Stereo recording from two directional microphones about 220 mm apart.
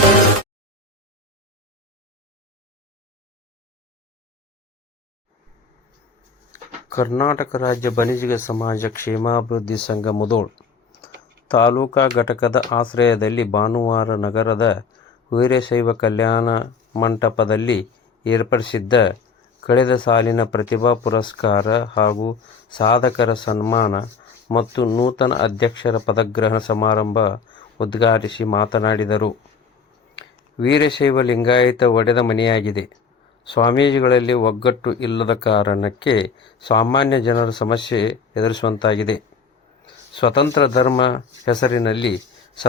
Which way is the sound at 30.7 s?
20° left (ahead or behind).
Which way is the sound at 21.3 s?
20° left (ahead or behind).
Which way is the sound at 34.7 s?
55° left (ahead or behind).